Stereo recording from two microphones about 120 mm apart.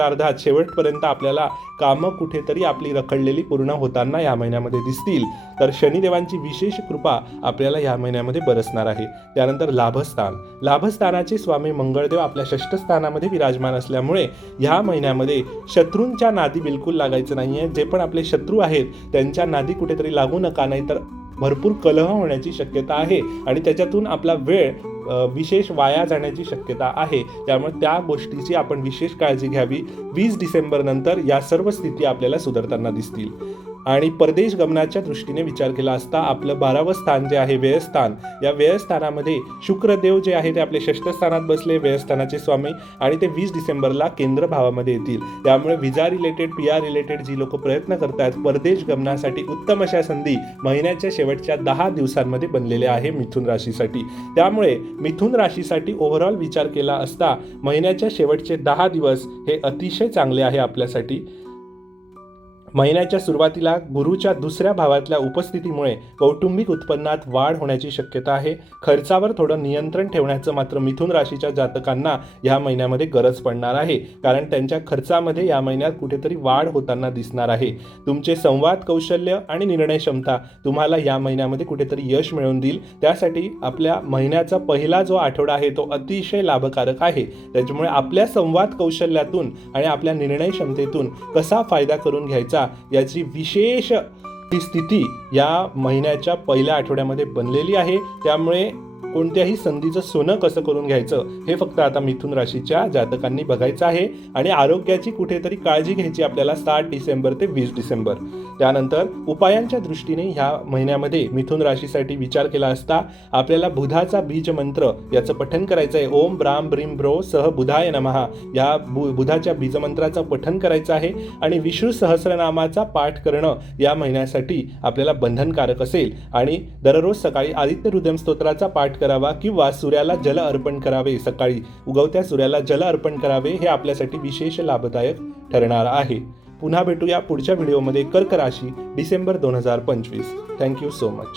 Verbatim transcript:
अर्धात शेवटपर्यंत आपल्याला कामं कुठेतरी आपली रखडलेली पूर्ण होताना या महिन्यामध्ये दिसतील. तर शनिदेवांची विशेष कृपा आपल्याला या महिन्यामध्ये बरसणार आहे. त्यानंतर लाभस्थान, लाभस्थानाचे स्वामी मंगळदेव आपल्या षष्ठ स्थानामध्ये विराजमान असल्यामुळे ह्या महिन्यामध्ये शत्रूंच्या नादी बिलकुल लागायचं नाही आहे. जे पण आपले शत्रू आहेत त्यांच्या नादी कुठेतरी लागू नका, नाही तर भरपूर कलह होण्याची शक्यता आहे आणि त्याच्यातून आपला वेळ विशेष वाया जाण्याची शक्यता आहे. त्यामुळे त्या गोष्टीची आपण विशेष काळजी घ्यावी. वीस डिसेंबर नंतर या सर्व स्थिती आपल्याला सुधारताना दिसतील. आणि परदेश गमनाच्या दृष्टीने विचार केला असता आपलं बारावं स्थान जे आहे व्ययस्थान, या व्ययस्थानामध्ये शुक्रदेव जे आहे ते आपले षष्ठ स्थानात बसले, व्ययस्थानाचे स्वामी, आणि ते वीस डिसेंबरला केंद्र भावामध्ये येतील. त्यामुळे विजा रिलेटेड, पी आर रिलेटेड जी लोक प्रयत्न करतात परदेश गमनासाठी उत्तम अशा संधी महिन्याच्या शेवटच्या दहा दिवसांमध्ये बनलेल्या आहे मिथुन राशीसाठी. त्यामुळे मिथुन राशीसाठी ओव्हरऑल विचार केला असता महिन्याच्या शेवटचे दहा दिवस हे अतिशय चांगले आहे आपल्यासाठी. महिन्याच्या सुरुवातीला गुरुच्या दुसऱ्या भावातल्या उपस्थितीमुळे कौटुंबिक उत्पन्नात वाढ होण्याची शक्यता आहे. खर्चावर थोडं नियंत्रण ठेवण्याचं मात्र मिथुन राशीच्या जातकांना या महिन्यामध्ये गरज पडणार आहे, कारण त्यांच्या खर्चामध्ये या महिन्यात कुठेतरी वाढ होताना दिसणार आहे. तुमचे संवाद कौशल्य आणि निर्णय क्षमता तुम्हाला या महिन्यामध्ये कुठेतरी यश मिळवून देईल. त्यासाठी आपल्या महिन्याचा पहिला जो आठवडा आहे तो अतिशय लाभकारक आहे. त्याच्यामुळे आपल्या संवाद कौशल्यातून आणि आपल्या निर्णय क्षमतेतून कसा फायदा करून घ्यायचा याची विशेष स्थिती या महिन्याच्या पहिल्या आठवड्यामध्ये बनलेली आहे. त्यामुळे कोणत्याही संधीचं सोनं कसं करून घ्यायचं हे फक्त आता मिथुन राशीच्या जातकांनी बघायचं आहे. आणि आरोग्याची कुठेतरी काळजी घ्यायची आपल्याला सात डिसेंबर ते वीस डिसेंबर. त्यानंतर उपायांच्या दृष्टीने ह्या महिन्यामध्ये मिथुन राशीसाठी विचार केला असता आपल्याला बुधाचा बीज मंत्र याचं पठण करायचं आहे. ओम ब्राम ब्रीम ब्रो सह बुधाय नमः या बुधाच्या बीजमंत्राचं पठण करायचं आहे. आणि विष्णू सहस्रनामाचा पाठ करणं या महिन्यासाठी आपल्याला बंधनकारक असेल. आणि दररोज सकाळी आदित्य हृदय स्तोत्राचा पाठ करावा किंवा सूर्याला जल अर्पण करावे. सकाळी उगवत्या सूर्याला जल अर्पण करावे हे आपल्यासाठी विशेष लाभदायक ठरणार आहे. पुन्हा भेटूया पुढच्या व्हिडिओमध्ये कर्क राशी डिसेंबर दोन हजार पंचवीस. Thank you so much.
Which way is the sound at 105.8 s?
Centre (ahead or behind).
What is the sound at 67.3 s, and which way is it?
Speech, 20° right (ahead or behind).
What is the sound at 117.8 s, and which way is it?
Speech, centre (ahead or behind).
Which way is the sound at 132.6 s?
Centre (ahead or behind).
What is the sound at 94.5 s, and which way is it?
Speech, centre (ahead or behind).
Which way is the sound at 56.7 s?
15° right (ahead or behind).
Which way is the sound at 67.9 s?
5° left (ahead or behind).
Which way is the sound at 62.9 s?
Centre (ahead or behind).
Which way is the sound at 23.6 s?
Centre (ahead or behind).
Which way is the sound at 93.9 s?
25° right (ahead or behind).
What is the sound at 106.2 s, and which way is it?
Speech, 20° right (ahead or behind).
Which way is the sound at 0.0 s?
Centre (ahead or behind).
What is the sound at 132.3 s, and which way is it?
A man's voice, 25° right (ahead or behind).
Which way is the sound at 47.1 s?
5° right (ahead or behind).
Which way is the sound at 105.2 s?
20° right (ahead or behind).